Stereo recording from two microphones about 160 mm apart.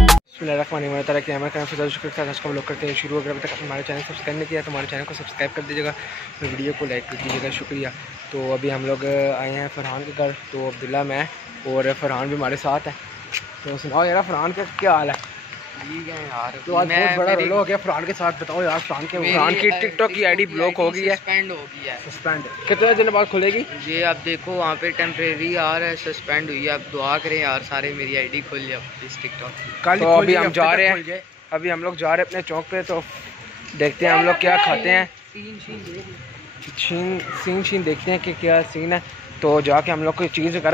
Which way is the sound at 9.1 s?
15° left (ahead or behind).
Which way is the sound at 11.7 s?
15° left (ahead or behind).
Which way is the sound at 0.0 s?
Centre (ahead or behind).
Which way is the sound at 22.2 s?
25° left (ahead or behind).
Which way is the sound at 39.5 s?
5° right (ahead or behind).